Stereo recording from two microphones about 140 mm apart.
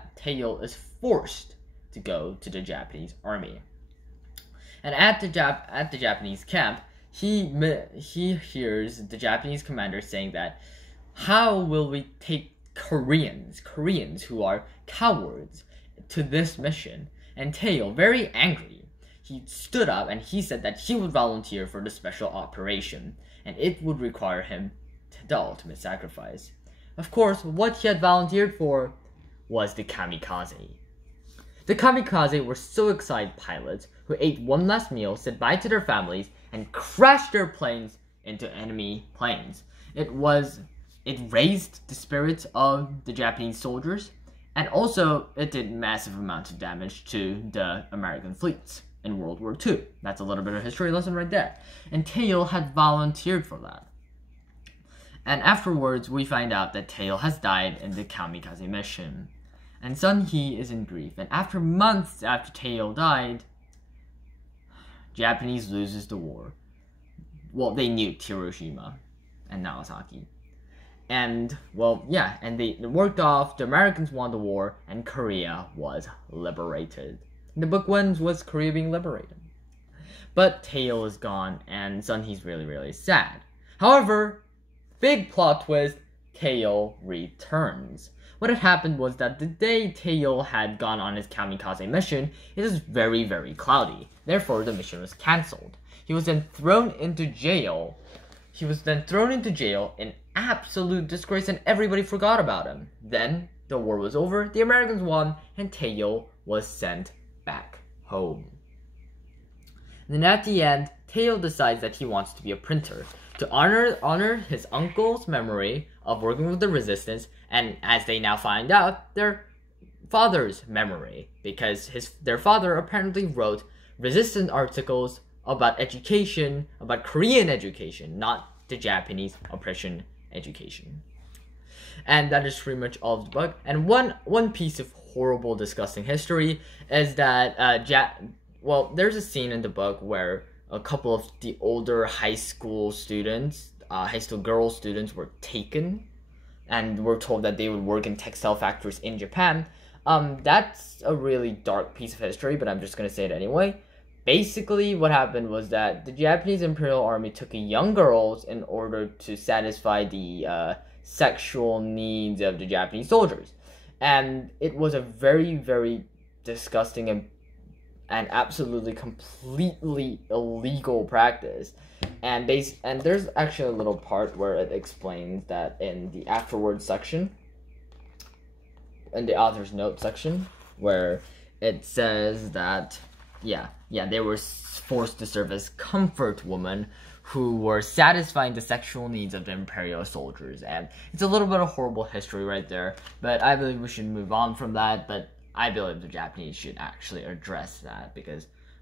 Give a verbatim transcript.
Tail is forced to go to the Japanese army. And at the Jap at the Japanese camp, he he hears the Japanese commander saying that, how will we take Koreans, Koreans who are cowards, to this mission? And Tail, very angry, he stood up and he said that he would volunteer for the special operation, and it would require him to the ultimate sacrifice. Of course, what he had volunteered for was the kamikaze. The kamikaze were so excited pilots who ate one last meal, said bye to their families, and crashed their planes into enemy planes. It was, it raised the spirits of the Japanese soldiers, and also it did massive amounts of damage to the American fleets in World War Two. That's a little bit of a history lesson right there. And Tail had volunteered for that. And afterwards, we find out that Tail has died in the kamikaze mission. And Sun Hee is in grief. And after months after Tail died, Japanese loses the war. Well, they nuked Hiroshima and Nagasaki. And, well, yeah, and they worked off, the Americans won the war, and Korea was liberated. The book ends with Korea being liberated. But Tail is gone, and Sun Hee's really, really sad. However, big plot twist, Tail returns. What had happened was that the day Tail had gone on his kamikaze mission, it was very, very cloudy. Therefore, the mission was cancelled. He was then thrown into jail. He was then thrown into jail in absolute disgrace, and everybody forgot about him. Then, the war was over, the Americans won, and Tail was sent back home. And then at the end, Tail decides that he wants to be a printer, to honor honor his uncle's memory of working with the resistance, and as they now find out, their father's memory, because his their father apparently wrote resistance articles about education, about Korean education, not the Japanese oppression education. And that is pretty much all of the book. And one one piece of horrible, disgusting history is that uh, ja well, there's a scene in the book where a couple of the older high school students, uh, high school girl students, were taken and were told that they would work in textile factories in Japan. Um, that's a really dark piece of history, but I'm just gonna say it anyway. Basically, what happened was that the Japanese Imperial Army took young girls in order to satisfy the uh, sexual needs of the Japanese soldiers. And it was a very, very disgusting and, and absolutely, completely illegal practice. And, they, and there's actually a little part where it explains that in the afterwards section, in the author's note section, where it says that, yeah, yeah, they were forced to serve as comfort women who were satisfying the sexual needs of the imperial soldiers. And it's a little bit of horrible history right there, but I believe we should move on from that. But I believe the Japanese should actually address that, because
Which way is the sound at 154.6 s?
5° right (ahead or behind).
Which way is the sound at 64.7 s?
Centre (ahead or behind).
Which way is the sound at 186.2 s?
Centre (ahead or behind).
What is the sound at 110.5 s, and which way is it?
Speech, 15° left (ahead or behind).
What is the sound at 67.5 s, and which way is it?
Speech, centre (ahead or behind).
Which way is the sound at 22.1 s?
Centre (ahead or behind).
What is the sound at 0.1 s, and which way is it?
Speech, 5° right (ahead or behind).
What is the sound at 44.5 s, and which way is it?
Speech, centre (ahead or behind).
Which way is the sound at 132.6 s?
5° left (ahead or behind).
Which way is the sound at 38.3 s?
Centre (ahead or behind).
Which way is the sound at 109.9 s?
15° left (ahead or behind).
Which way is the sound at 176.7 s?
5° right (ahead or behind).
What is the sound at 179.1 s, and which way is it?
Speech, 5° right (ahead or behind).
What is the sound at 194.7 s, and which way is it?
Speech, 15° left (ahead or behind).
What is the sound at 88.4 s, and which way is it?
Speech, centre (ahead or behind).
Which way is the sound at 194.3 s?
5° left (ahead or behind).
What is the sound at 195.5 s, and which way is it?
Speech, 5° right (ahead or behind).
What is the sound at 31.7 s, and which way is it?
Speech, centre (ahead or behind).